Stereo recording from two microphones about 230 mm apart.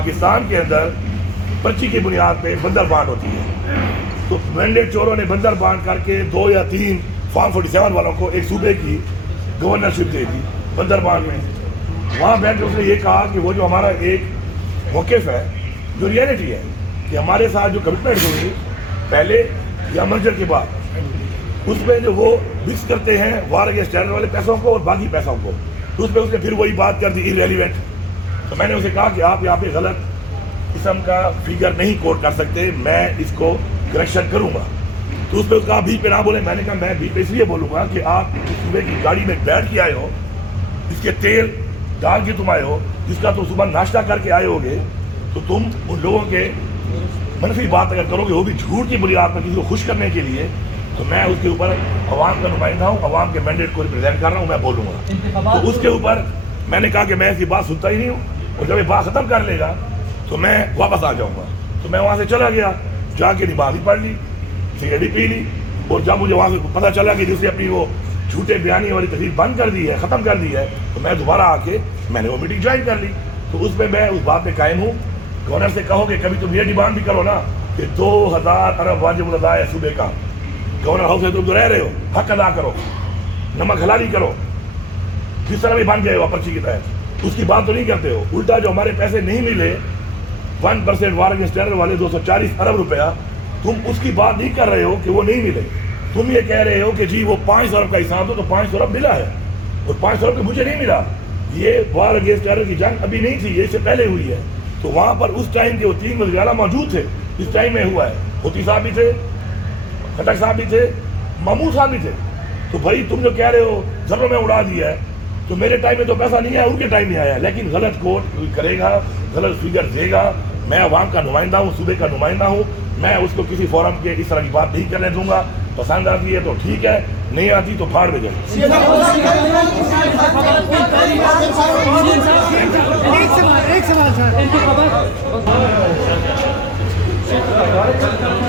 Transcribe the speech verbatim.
पाकिस्तान के अंदर पर्ची की बुनियाद पे बंदर बांट होती है, तो मैंडेट चोरों ने बंदर बांट करके दो या तीन फॉर्म फोर्टी सेवन वालों को एक सूबे की गवर्नरशिप दे दी बंदर बांट में। वहाँ बैठ के उसने ये कहा कि वो जो हमारा एक मौक़िफ़ है, जो रियलिटी है कि हमारे साथ जो कमिटमेंट होगी पहले या मर्जर के बाद, उसमें जो वो मिक्स करते हैं वार अगेंस्ट टेरर वाले पैसों को और बाकी पैसों को, तो उस पर उसने फिर वही बात कर दी इररेलेवेंट। तो मैंने उसे कहा कि आप यहाँ पे गलत किस्म का फिगर नहीं कोट कर सकते, मैं इसको करेक्शन करूँगा। तो उस पर उसका आप बीच पे ना बोले। मैंने कहा मैं बीच पे इसलिए बोलूँगा कि आप सुबह की गाड़ी में बैठ के आए हो, इसके तेल डाल के तुम आए हो, जिसका तुम सुबह नाश्ता करके आए होगे, तो तुम उन लोगों के मनफी बात अगर करोगे वो भी झूठ की बुनियाद पर किसी को खुश करने के लिए, तो मैं उसके ऊपर अवाम का नुमाइंदा हूँ, अवाम के मैंडेट को रिप्रेजेंट कर रहा हूँ, मैं बोलूँगा। तो उसके ऊपर मैंने कहा कि मैं ऐसी बात सुनता ही नहीं हूँ, और जब ये बात ख़त्म कर लेगा तो मैं वापस आ जाऊँगा। तो मैं वहाँ से चला गया, जाके नमाज़ ही पढ़ ली, सिगरेट ही पी ली, और जब मुझे वहाँ से पता चला कि जिसने अपनी वो झूठे बयानी वाली तकरीर बंद कर दी है, ख़त्म कर दी है, तो मैं दोबारा आके मैंने वो मीटिंग ज्वाइन कर ली। तो उस पर मैं उस बात पे कायम हूँ। गवर्नर से कहो कि कभी तुम ये डिमांड भी करो ना कि दो हज़ार अरब वाजिब अदा है सूबे का, गवर्नर हाउस में तुम तो रह रहे हो, हक अदा करो, नमक हलाली करो, जिस तरह भी बन गए हो पर्ची की तहत, उसकी बात तो नहीं करते हो। उल्टा जो हमारे पैसे नहीं मिले वन परसेंट वार अगेंस्ट टेरर वाले दो सौ चालीस अरब रुपया, तुम उसकी बात नहीं कर रहे हो कि वो नहीं मिले। तुम ये कह रहे हो कि जी वो पाँच सौ अरब का हिसाब दो, तो पाँच सौ अरब मिला है और पाँच सौ अरब मुझे नहीं मिला। ये वार अगेंस्ट टेरर की जंग अभी नहीं थी, ये इससे पहले हुई है। तो वहाँ पर उस टाइम के वो तीन वज़ीर आला मौजूद थे, इस टाइम में हुआ है। होती साहब भी थे, खटक साहब भी थे, महमूद साहब भी थे। तो भाई तुम जो कह रहे हो जरूर में उड़ा दिया है, तो मेरे टाइम में तो पैसा नहीं आया, उनके टाइम में आया। लेकिन गलत कोट करेगा, गलत फिगर देगा। मैं अवाम का नुमाइंदा हूँ, सूबे का नुमाइंदा हूँ, मैं उसको किसी फोरम के इस तरह की बात नहीं करने दूंगा। पसंद आती है तो ठीक है, नहीं आती तो फाड़ में जाए। एक सवाल सर,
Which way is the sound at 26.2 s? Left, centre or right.
Left.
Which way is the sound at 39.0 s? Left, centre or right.
Left.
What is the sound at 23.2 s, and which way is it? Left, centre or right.
A man's voice, left.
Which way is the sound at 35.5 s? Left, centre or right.
Left.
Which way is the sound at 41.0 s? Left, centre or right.
Centre.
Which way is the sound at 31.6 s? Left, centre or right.
Centre.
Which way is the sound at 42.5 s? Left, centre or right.
Centre.